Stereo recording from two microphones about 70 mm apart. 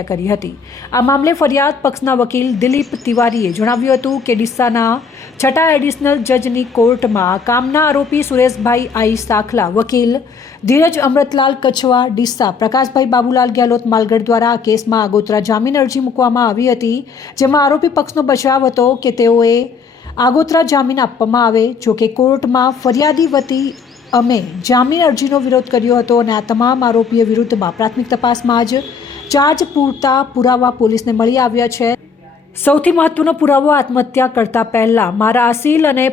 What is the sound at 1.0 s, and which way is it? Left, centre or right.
A woman's voice, left.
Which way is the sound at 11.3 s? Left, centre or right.
Left.